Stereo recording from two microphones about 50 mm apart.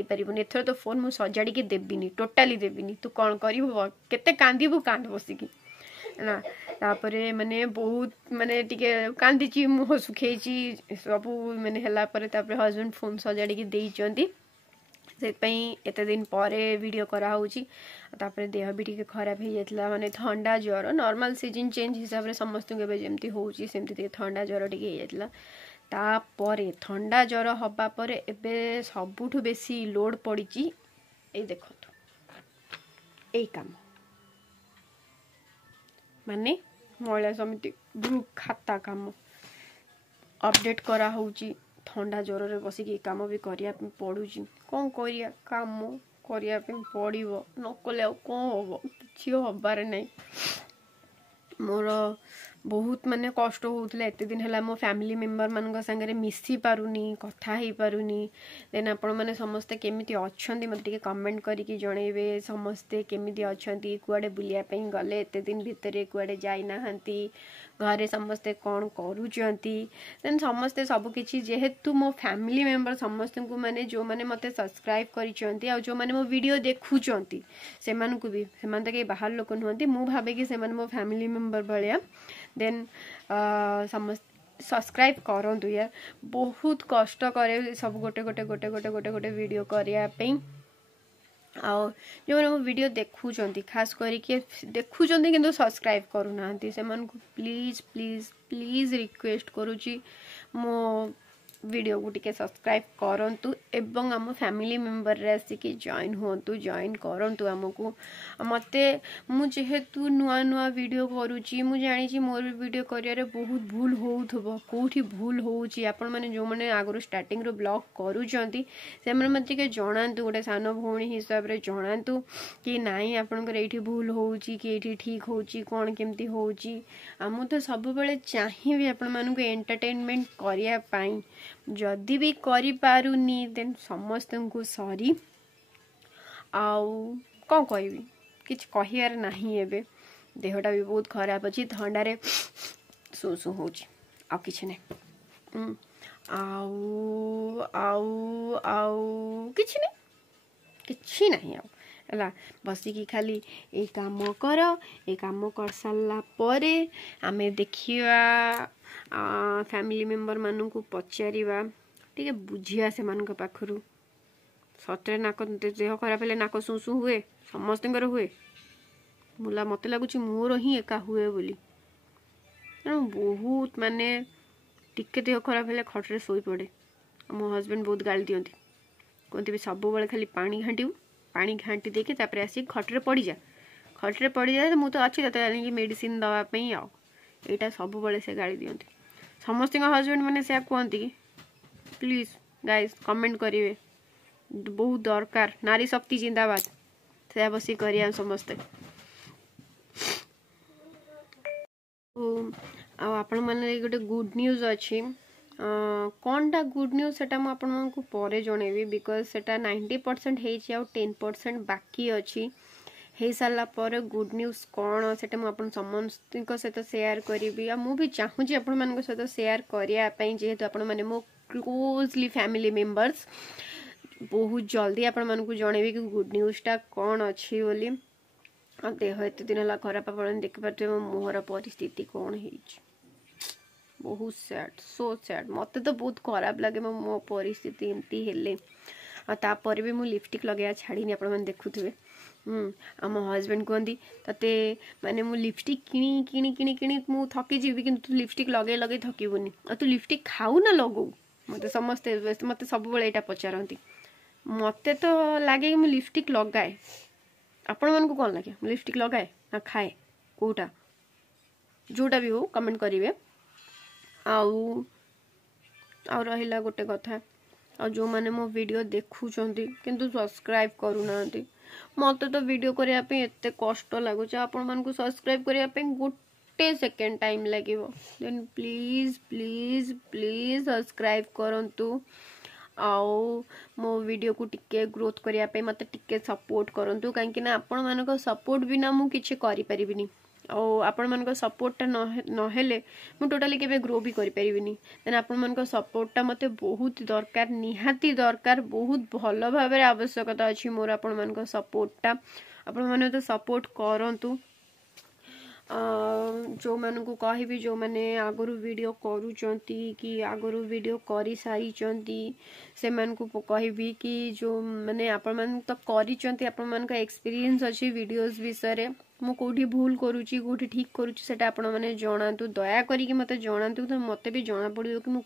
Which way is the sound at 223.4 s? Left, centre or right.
Right.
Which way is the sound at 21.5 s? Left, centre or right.
Centre.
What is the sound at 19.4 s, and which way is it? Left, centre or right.
Speech, centre.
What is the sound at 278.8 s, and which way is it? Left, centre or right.
Female singing, right.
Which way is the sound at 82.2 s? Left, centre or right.
Right.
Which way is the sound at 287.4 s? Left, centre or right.
Right.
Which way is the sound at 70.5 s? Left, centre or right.
Right.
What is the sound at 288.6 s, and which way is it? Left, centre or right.
Speech, right.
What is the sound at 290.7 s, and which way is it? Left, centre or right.
Speech, right.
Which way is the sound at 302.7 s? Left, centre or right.
Right.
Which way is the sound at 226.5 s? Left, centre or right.
Right.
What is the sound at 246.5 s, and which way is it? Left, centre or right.
Speech, right.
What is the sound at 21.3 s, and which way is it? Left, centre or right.
Speech, right.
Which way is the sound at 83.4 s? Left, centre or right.
Centre.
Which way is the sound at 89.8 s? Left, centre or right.
Centre.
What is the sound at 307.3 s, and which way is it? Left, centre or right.
Speech, right.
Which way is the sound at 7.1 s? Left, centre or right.
Right.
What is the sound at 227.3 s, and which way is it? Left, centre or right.
Speech, right.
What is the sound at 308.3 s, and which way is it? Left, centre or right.
Speech, centre.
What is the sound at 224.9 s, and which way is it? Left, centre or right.
Speech, centre.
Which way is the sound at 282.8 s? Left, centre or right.
Right.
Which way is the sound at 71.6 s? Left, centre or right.
Right.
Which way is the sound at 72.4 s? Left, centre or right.
Centre.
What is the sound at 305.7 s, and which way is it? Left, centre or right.
Speech, centre.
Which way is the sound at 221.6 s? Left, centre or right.
Right.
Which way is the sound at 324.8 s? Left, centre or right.
Centre.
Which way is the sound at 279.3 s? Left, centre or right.
Right.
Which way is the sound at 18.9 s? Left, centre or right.
Centre.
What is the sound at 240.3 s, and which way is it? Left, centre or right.
Speech, right.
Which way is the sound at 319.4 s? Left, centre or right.
Right.